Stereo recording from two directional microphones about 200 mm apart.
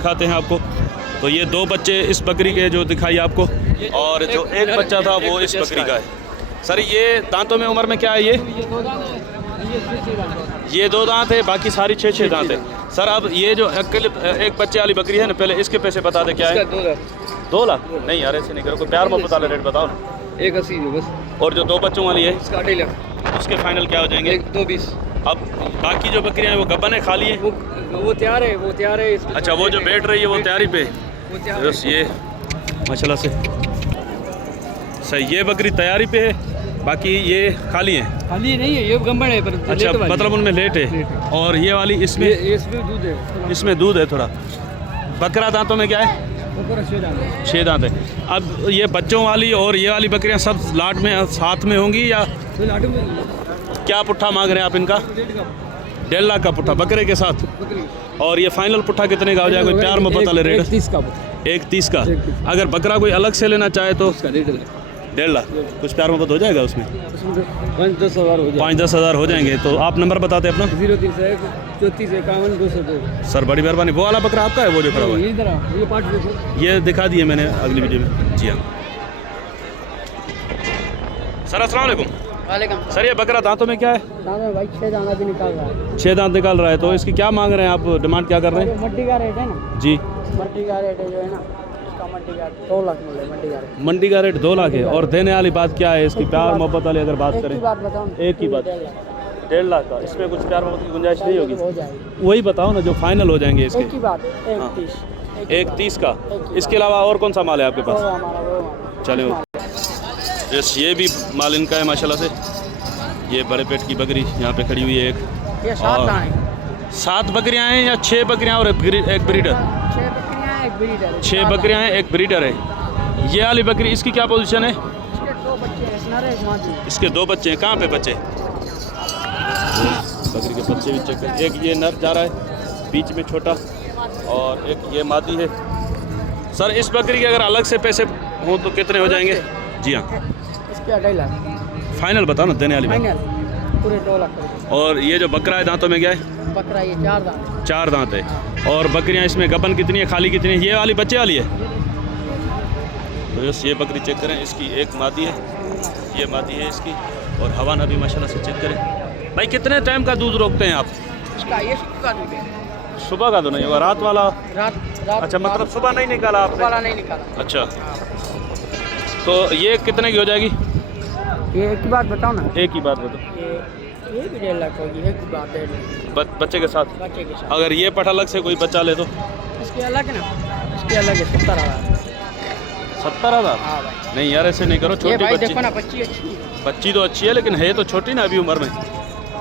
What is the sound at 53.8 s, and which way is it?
Speech, centre (ahead or behind).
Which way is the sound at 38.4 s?
50° left (ahead or behind).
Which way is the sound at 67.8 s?
45° right (ahead or behind).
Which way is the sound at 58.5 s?
5° right (ahead or behind).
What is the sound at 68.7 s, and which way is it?
Speech, centre (ahead or behind).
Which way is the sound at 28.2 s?
50° left (ahead or behind).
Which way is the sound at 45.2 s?
Centre (ahead or behind).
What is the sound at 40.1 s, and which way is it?
Speech, centre (ahead or behind).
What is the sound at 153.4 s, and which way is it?
A man's voice, 5° right (ahead or behind).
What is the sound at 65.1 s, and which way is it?
A man's voice, 15° right (ahead or behind).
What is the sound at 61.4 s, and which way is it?
A man's voice, 10° right (ahead or behind).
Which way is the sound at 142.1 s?
5° right (ahead or behind).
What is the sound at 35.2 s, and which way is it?
Speech, centre (ahead or behind).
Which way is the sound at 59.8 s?
15° right (ahead or behind).